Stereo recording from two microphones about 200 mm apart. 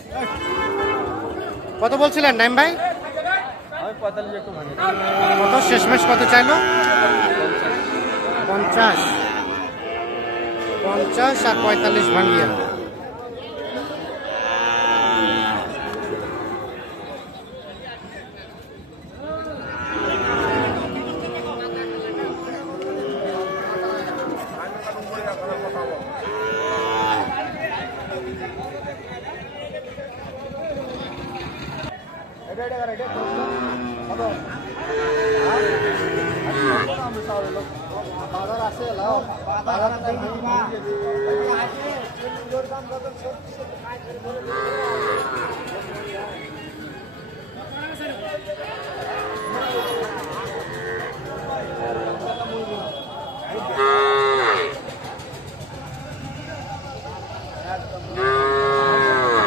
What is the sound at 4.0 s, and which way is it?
Speech, centre (ahead or behind).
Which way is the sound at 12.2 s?
35° right (ahead or behind).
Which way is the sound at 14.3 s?
35° right (ahead or behind).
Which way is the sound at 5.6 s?
Centre (ahead or behind).